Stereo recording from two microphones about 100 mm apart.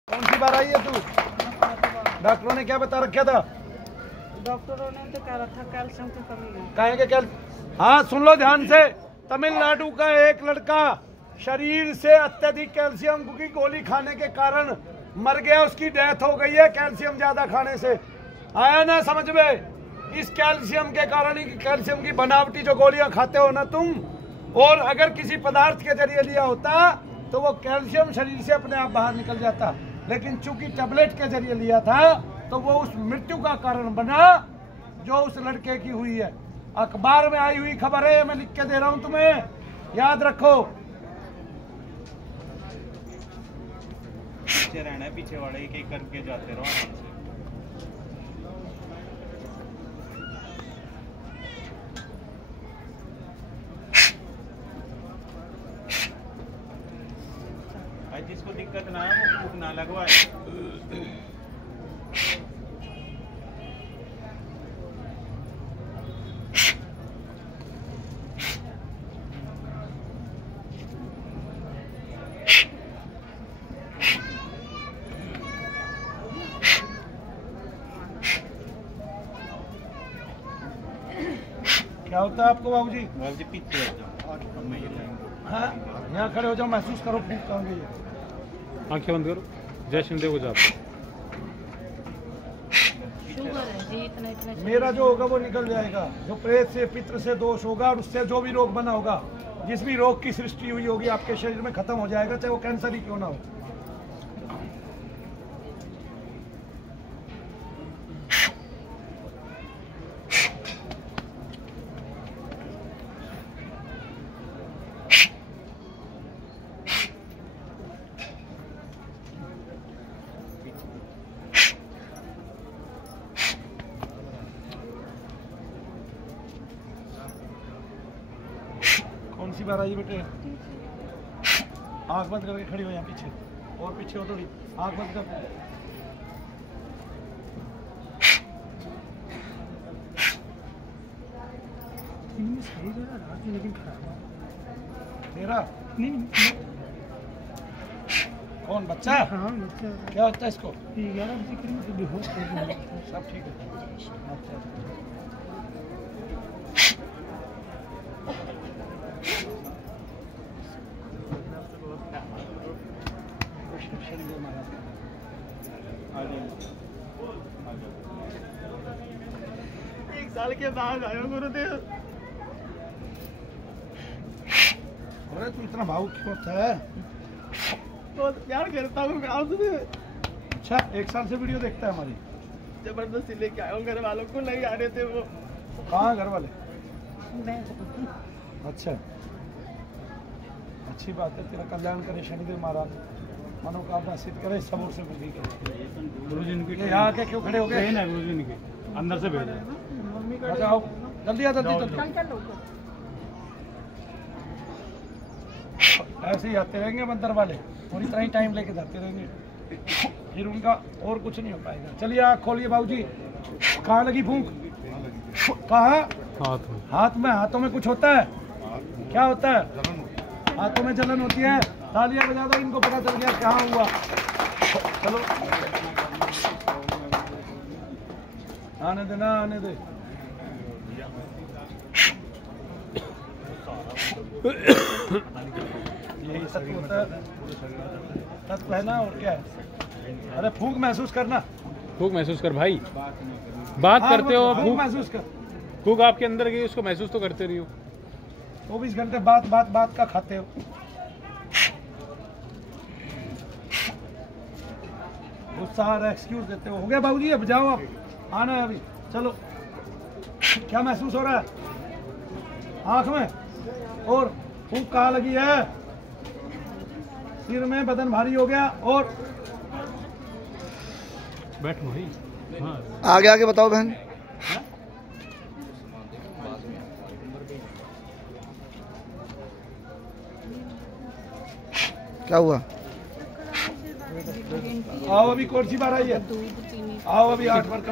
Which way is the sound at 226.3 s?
15° right (ahead or behind).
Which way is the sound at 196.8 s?
25° right (ahead or behind).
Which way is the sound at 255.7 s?
20° right (ahead or behind).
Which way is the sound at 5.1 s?
25° right (ahead or behind).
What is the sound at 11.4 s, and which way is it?
A man's voice, 25° right (ahead or behind).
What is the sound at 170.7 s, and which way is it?
Speech, 5° right (ahead or behind).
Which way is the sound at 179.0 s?
10° left (ahead or behind).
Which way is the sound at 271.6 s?
5° right (ahead or behind).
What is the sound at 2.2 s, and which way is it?
Speech, 15° right (ahead or behind).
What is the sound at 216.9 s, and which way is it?
Speech, 10° right (ahead or behind).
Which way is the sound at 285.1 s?
10° right (ahead or behind).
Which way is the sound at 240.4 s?
10° right (ahead or behind).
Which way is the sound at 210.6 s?
10° right (ahead or behind).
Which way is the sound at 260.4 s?
10° right (ahead or behind).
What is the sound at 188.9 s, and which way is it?
Speech, 25° right (ahead or behind).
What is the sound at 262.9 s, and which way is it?
A man's voice, 20° right (ahead or behind).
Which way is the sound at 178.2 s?
15° right (ahead or behind).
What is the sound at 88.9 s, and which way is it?
Speech, 15° right (ahead or behind).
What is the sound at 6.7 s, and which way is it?
A man's voice, centre (ahead or behind).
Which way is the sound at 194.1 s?
35° right (ahead or behind).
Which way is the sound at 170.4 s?
5° left (ahead or behind).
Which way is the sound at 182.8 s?
10° right (ahead or behind).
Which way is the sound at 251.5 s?
25° right (ahead or behind).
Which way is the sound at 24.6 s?
15° right (ahead or behind).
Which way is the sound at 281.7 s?
5° right (ahead or behind).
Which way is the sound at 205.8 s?
15° right (ahead or behind).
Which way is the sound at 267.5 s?
20° right (ahead or behind).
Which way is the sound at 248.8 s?
25° right (ahead or behind).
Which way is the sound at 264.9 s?
20° right (ahead or behind).